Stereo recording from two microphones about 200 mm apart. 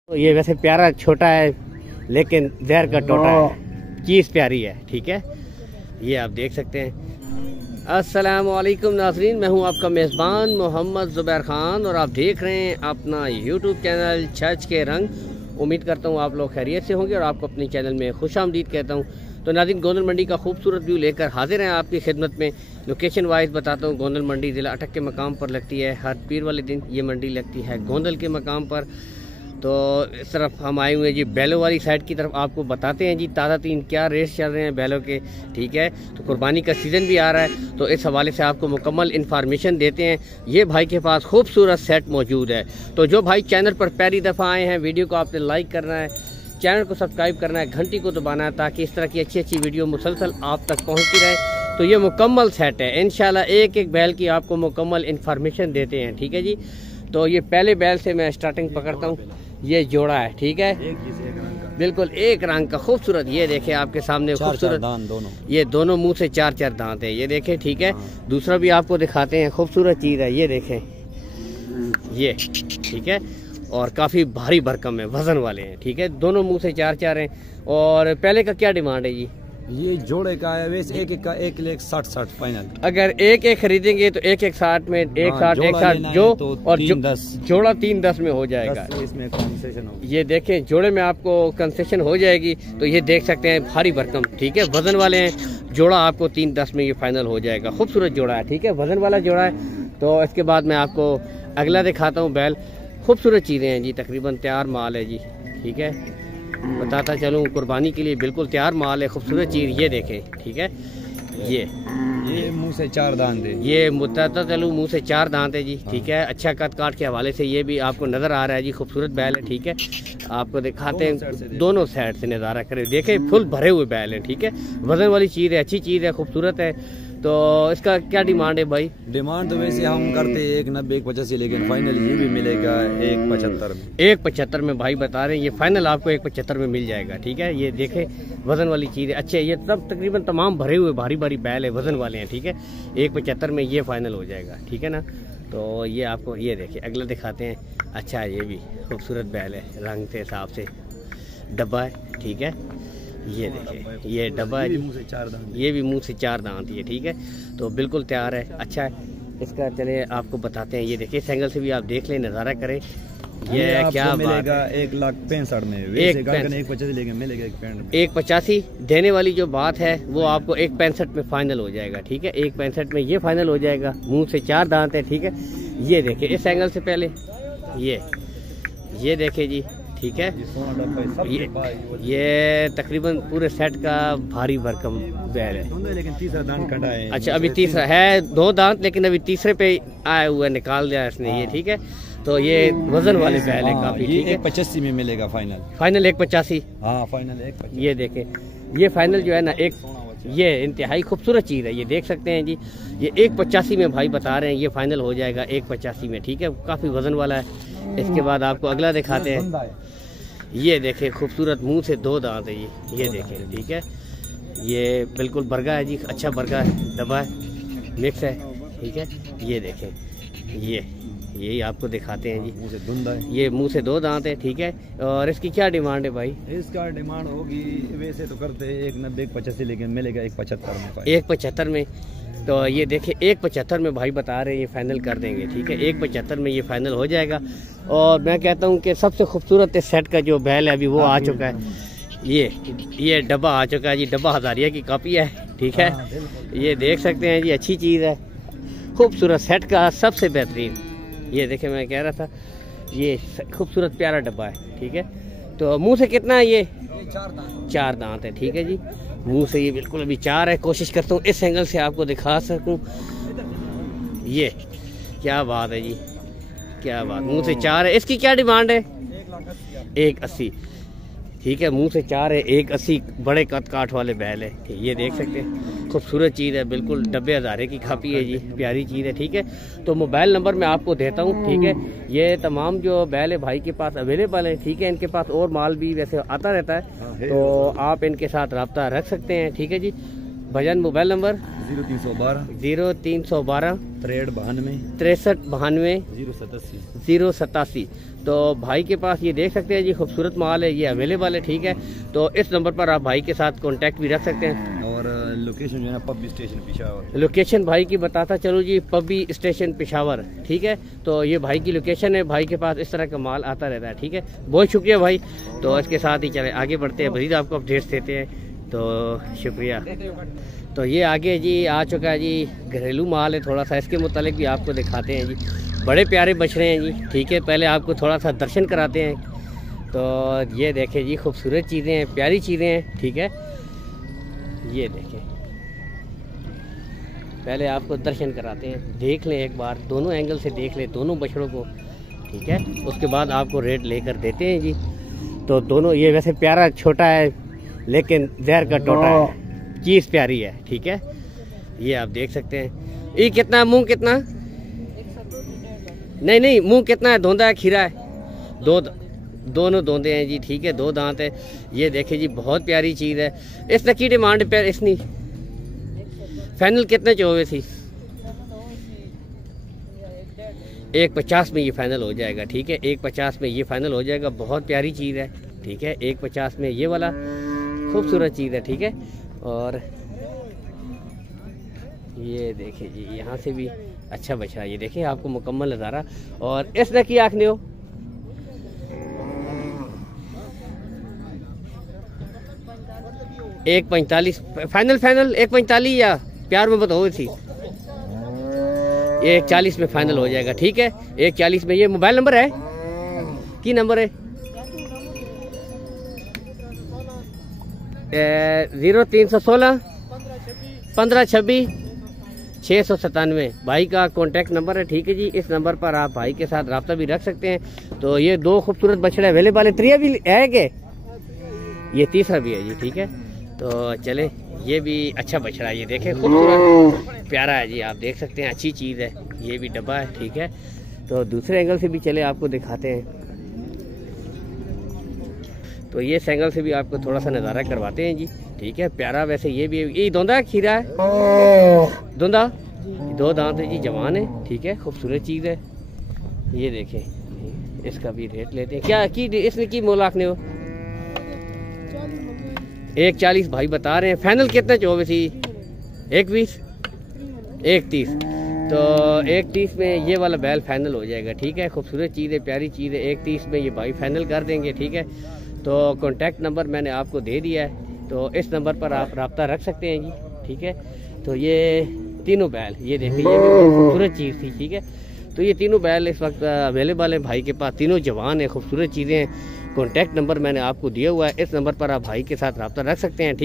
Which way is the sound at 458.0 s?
50° left (ahead or behind).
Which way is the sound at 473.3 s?
15° left (ahead or behind).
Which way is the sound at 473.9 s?
5° right (ahead or behind).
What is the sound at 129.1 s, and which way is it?
Speech, 20° left (ahead or behind).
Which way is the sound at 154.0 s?
Centre (ahead or behind).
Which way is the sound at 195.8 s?
Centre (ahead or behind).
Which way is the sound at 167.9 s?
Centre (ahead or behind).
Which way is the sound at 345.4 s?
10° right (ahead or behind).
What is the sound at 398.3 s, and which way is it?
Livestock, 50° right (ahead or behind).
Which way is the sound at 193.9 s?
35° left (ahead or behind).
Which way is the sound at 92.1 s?
Centre (ahead or behind).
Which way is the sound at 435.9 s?
Centre (ahead or behind).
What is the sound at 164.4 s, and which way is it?
A man's voice, 55° right (ahead or behind).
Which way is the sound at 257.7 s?
Centre (ahead or behind).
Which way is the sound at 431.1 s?
10° right (ahead or behind).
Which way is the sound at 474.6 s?
5° right (ahead or behind).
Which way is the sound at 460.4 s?
5° right (ahead or behind).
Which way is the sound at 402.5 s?
20° left (ahead or behind).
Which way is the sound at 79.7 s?
15° left (ahead or behind).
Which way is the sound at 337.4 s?
Centre (ahead or behind).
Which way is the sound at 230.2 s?
55° right (ahead or behind).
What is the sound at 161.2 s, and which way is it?
Speech, centre (ahead or behind).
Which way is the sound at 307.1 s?
Centre (ahead or behind).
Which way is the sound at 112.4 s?
50° left (ahead or behind).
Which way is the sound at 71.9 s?
50° left (ahead or behind).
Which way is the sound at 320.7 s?
Centre (ahead or behind).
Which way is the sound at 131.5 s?
45° left (ahead or behind).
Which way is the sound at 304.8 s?
55° right (ahead or behind).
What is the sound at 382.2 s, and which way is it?
Speech, 5° right (ahead or behind).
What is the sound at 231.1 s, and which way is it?
Speech, centre (ahead or behind).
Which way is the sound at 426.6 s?
20° left (ahead or behind).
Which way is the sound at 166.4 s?
45° right (ahead or behind).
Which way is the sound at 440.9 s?
20° right (ahead or behind).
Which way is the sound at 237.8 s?
20° right (ahead or behind).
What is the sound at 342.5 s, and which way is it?
Speech, 5° right (ahead or behind).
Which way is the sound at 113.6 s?
5° left (ahead or behind).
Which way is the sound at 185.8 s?
60° right (ahead or behind).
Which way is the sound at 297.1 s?
Centre (ahead or behind).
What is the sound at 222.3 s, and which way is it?
Speech, 45° right (ahead or behind).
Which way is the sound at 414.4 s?
10° right (ahead or behind).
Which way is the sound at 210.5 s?
Centre (ahead or behind).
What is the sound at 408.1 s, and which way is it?
Speech, 10° right (ahead or behind).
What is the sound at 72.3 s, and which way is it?
Speech, 40° left (ahead or behind).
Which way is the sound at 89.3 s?
25° left (ahead or behind).